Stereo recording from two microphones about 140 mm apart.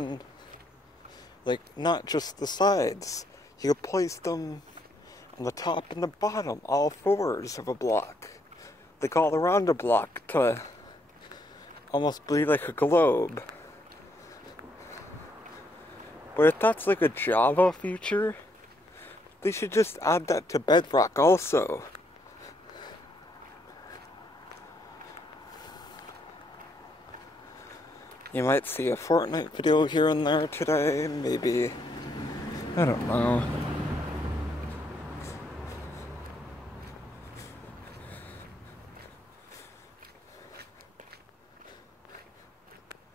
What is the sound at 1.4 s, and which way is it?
Speech, 30° left (ahead or behind).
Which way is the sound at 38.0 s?
10° left (ahead or behind).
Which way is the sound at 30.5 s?
20° left (ahead or behind).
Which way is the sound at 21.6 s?
20° left (ahead or behind).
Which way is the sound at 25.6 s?
30° left (ahead or behind).